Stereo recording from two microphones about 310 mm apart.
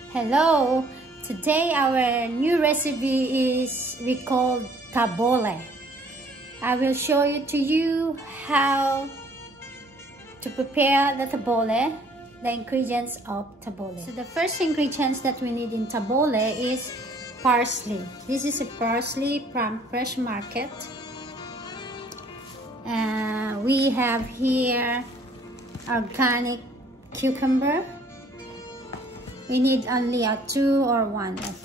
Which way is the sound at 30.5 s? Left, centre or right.
Centre.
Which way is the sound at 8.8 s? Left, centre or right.
Centre.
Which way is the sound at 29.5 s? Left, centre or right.
Right.